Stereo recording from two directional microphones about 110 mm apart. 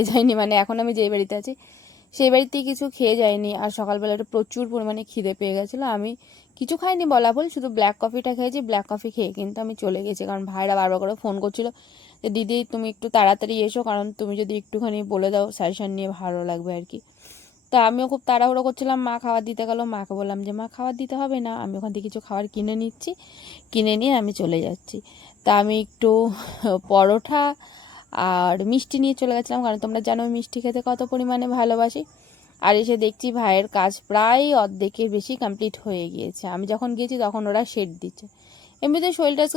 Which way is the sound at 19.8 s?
45° left (ahead or behind).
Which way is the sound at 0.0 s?
35° left (ahead or behind).